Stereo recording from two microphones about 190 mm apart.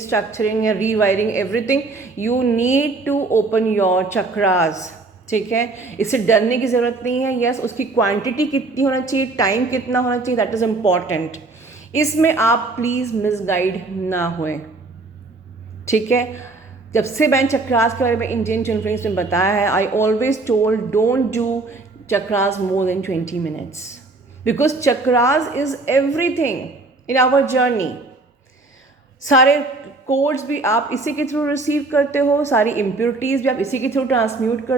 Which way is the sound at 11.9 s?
15° left (ahead or behind).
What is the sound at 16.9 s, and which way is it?
A woman's voice, 15° left (ahead or behind).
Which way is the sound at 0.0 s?
15° left (ahead or behind).